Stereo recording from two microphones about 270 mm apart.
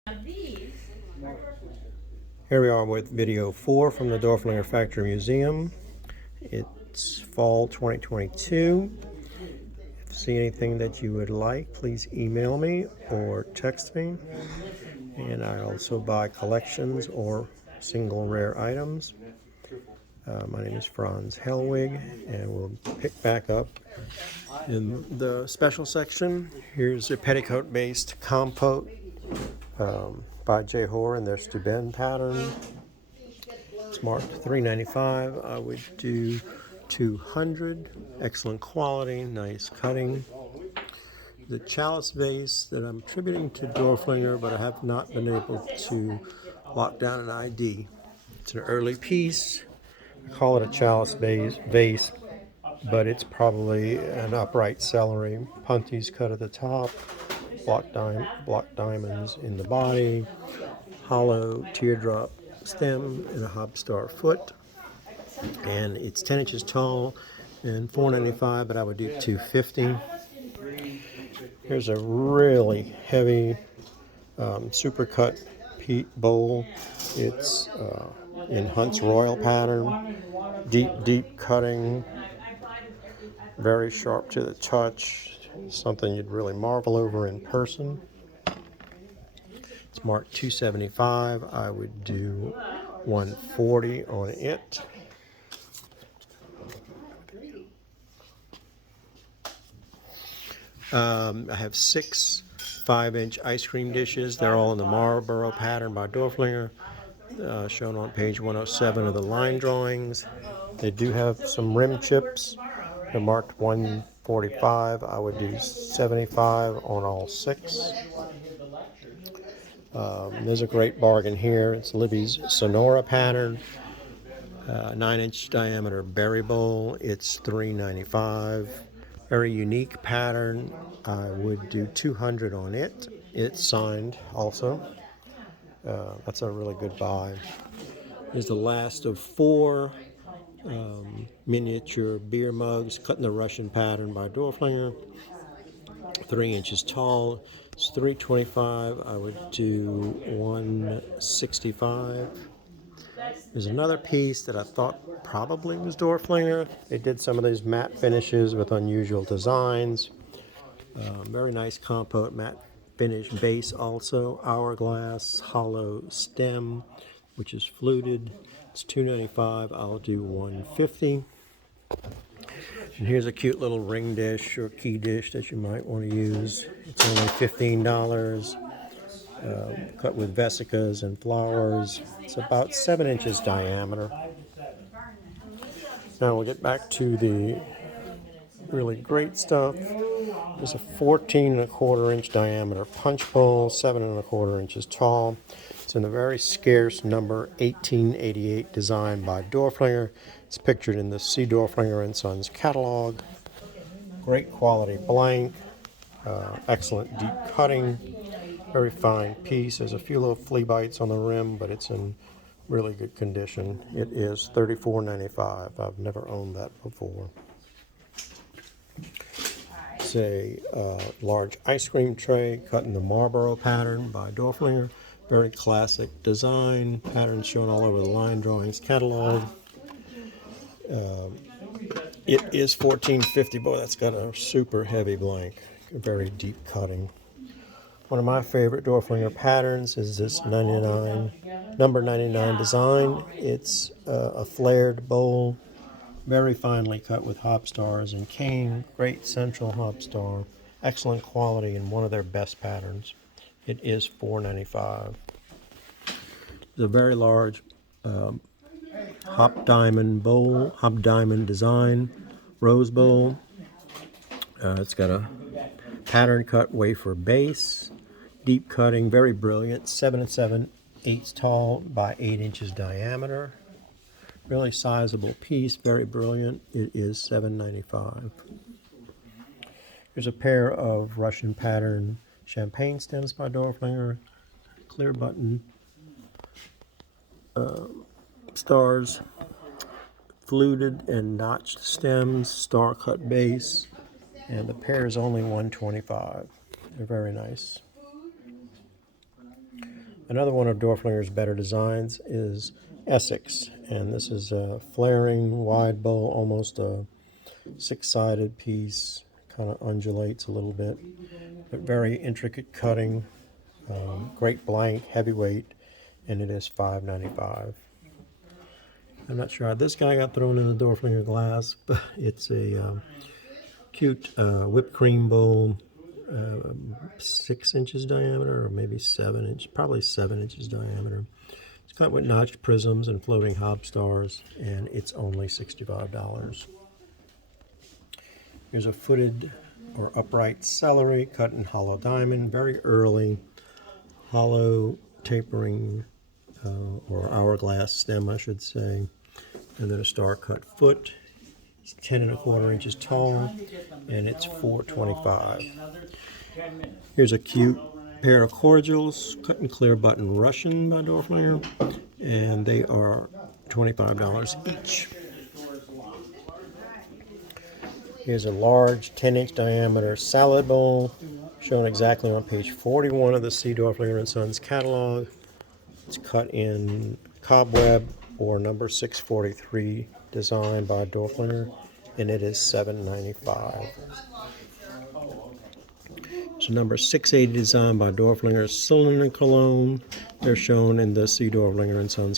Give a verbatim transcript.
Here we are with video four from the Dorflinger Factory Museum. It's fall twenty twenty-two. If you see anything that you would like, please email me or text me. And I also buy collections or single rare items. Uh, my name is Franz Hellwig, and we'll pick back up in the special section. Here's a petticoat-based compote um, by J. Hoare in their Steuben pattern. It's marked three ninety-five. I would do two hundred. Excellent quality, nice cutting. The chalice vase that I'm attributing to Dorflinger, but I have not been able to lock down an I D. It's an early piece. I call it a chalice vase, vase, but it's probably an upright celery. Punties cut at the top, block, di block diamonds in the body, hollow teardrop stem, and a hobstar foot. And it's ten inches tall and four ninety-five, but I would do two fifty. Here's a really heavy um, supercut peat bowl. It's uh, in Hunt's Royal pattern, deep, deep cutting, very sharp to the touch, something you'd really marvel over in person. It's marked two seventy-five. I would do one forty on it. Um, I have six five-inch ice cream dishes. They're all in the Marlborough pattern by Dorflinger, uh, shown on page one oh seven of the line drawings. They do have some rim chips. They're marked one forty-five. I would do seventy-five on all six. Um, there's a great bargain here. It's Libby's Sonora pattern, uh, nine inch diameter berry bowl. It's three ninety-five. Very unique pattern. I would do two hundred on it. It's signed also. Uh, that's a really good buy. Here's the last of four um, miniature beer mugs cut in the Russian pattern by Dorflinger. Three inches tall. It's three twenty-five. I would do one sixty-five. There's another piece that I thought probably was Dorflinger. They did some of these matte finishes with unusual designs. Uh, very nice compote matte finish base also. Hourglass hollow stem, which is fluted. It's two ninety-five. I'll do one fifty. And here's a cute little ring dish or key dish that you might want to use. It's only fifteen dollars. Uh, cut with vesicas and flowers. It's about seven inches diameter. Now we'll get back to the really great stuff. There's a fourteen and a quarter inch diameter punch bowl, seven and a quarter inches tall. It's in the very scarce number eighteen eighty-eight, designed by Dorflinger. It's pictured in the C. Dorflinger and Sons catalog. Great quality blank, uh, excellent deep cutting. Very fine piece. There's a few little flea bites on the rim, but it's in Really good condition. It is thirty-four ninety-five. I've never owned that before. It's a uh, large ice cream tray cut in the Marlboro pattern by Dorflinger. Very classic design. Patterns shown all over the line drawings catalog. Uh, it is fourteen fifty. Boy, that's got a super heavy blank. A very deep cutting. One of my favorite Dorflinger patterns is this ninety-nine, number ninety-nine design. It's uh, a flared bowl, very finely cut with hop stars and cane. Great central hop star, excellent quality, and one of their best patterns. It is four ninety-five. It's a very large um, hop diamond bowl, hop diamond design, rose bowl. Uh, it's got a pattern cut wafer base, deep cutting, very brilliant, seven and seven eighths tall by eight inches diameter. Really sizable piece, very brilliant. It is seven ninety-five. Here's a pair of Russian pattern champagne stems by Dorflinger, clear button, uh, stars, fluted and notched stems, star cut base, and the pair is only one twenty-five. They're very nice. Another one of Dorflinger's better designs is Essex, and this is a flaring wide bowl, almost a six-sided piece, kind of undulates a little bit, but very intricate cutting, um, great blank, heavyweight, and it is five ninety-five. I'm not sure how this guy got thrown in the Dorflinger glass, but it's a um, cute uh, whipped cream bowl, uh, six inches diameter, or maybe seven inch, probably seven inches diameter. It's cut with notched prisms and floating hop stars, and it's only sixty-five dollars. Here's a footed or upright celery cut in hollow diamond, very early, hollow tapering uh, or hourglass stem, I should say, and then a star cut foot. It's ten and a quarter inches tall, and it's four twenty-five. Here's a cute pair of cordials, cut in clear button Russian by Dorflinger, and they are twenty-five dollars each. Here's a large ten inch diameter salad bowl, shown exactly on page forty-one of the C. Dorflinger and Sons catalog. It's cut in cobweb or number six forty-three design by Dorflinger, and it is seven ninety-five. So number six eighty design by Dorflinger cylinder cologne. They're shown in the C. Dorflinger and Sons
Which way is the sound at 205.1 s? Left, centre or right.
Centre.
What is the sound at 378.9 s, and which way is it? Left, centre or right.
Speech, centre.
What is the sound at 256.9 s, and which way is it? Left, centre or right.
Speech, left.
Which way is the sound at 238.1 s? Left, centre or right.
Centre.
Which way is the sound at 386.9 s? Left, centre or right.
Left.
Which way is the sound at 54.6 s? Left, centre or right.
Centre.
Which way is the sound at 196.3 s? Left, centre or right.
Centre.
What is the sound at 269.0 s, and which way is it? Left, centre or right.
Speech, left.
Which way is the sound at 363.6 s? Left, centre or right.
Centre.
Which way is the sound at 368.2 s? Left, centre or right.
Centre.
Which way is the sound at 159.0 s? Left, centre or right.
Centre.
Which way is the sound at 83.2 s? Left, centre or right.
Centre.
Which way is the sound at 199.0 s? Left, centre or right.
Centre.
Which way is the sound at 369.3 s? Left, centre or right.
Centre.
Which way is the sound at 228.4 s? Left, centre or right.
Left.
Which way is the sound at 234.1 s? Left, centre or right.
Left.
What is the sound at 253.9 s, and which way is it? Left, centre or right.
Speech, left.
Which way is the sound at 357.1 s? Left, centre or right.
Centre.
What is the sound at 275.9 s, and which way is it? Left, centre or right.
Speech, left.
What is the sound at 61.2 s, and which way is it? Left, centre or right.
Speech, left.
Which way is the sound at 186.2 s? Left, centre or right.
Centre.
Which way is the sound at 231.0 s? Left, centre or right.
Left.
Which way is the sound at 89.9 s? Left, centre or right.
Centre.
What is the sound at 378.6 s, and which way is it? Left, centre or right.
Speech, left.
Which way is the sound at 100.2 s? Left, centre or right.
Centre.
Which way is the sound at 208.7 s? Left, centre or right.
Left.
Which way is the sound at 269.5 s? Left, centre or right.
Centre.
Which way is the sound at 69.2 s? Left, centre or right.
Centre.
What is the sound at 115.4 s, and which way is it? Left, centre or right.
Speech, centre.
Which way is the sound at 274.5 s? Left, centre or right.
Centre.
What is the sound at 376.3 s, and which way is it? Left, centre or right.
Speech, left.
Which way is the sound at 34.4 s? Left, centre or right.
Centre.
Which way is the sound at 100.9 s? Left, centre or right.
Centre.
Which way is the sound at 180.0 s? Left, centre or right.
Centre.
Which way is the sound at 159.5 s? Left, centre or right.
Centre.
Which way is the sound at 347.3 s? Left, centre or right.
Left.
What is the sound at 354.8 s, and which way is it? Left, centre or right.
Speech, centre.